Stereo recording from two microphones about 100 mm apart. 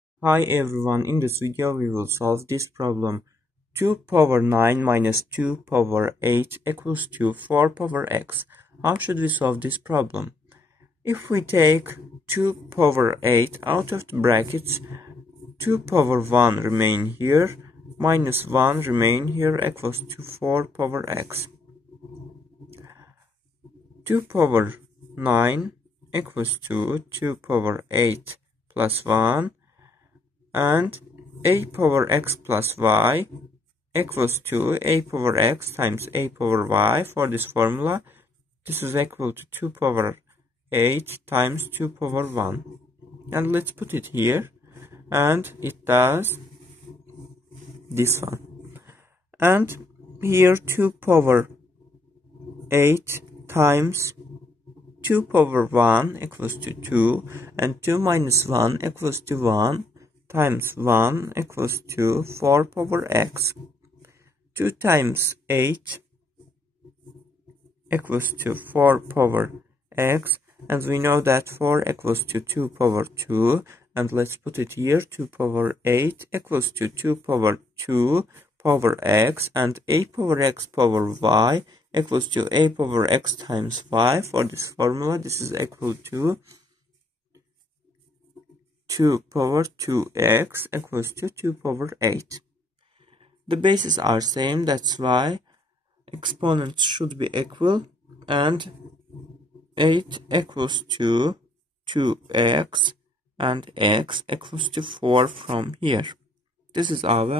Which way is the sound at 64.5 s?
25° right (ahead or behind).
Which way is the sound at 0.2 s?
20° right (ahead or behind).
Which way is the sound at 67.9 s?
20° right (ahead or behind).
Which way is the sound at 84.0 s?
30° right (ahead or behind).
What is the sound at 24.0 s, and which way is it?
Speech, 25° right (ahead or behind).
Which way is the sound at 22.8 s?
30° right (ahead or behind).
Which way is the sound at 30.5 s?
25° right (ahead or behind).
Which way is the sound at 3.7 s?
25° right (ahead or behind).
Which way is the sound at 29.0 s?
20° right (ahead or behind).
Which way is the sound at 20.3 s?
25° right (ahead or behind).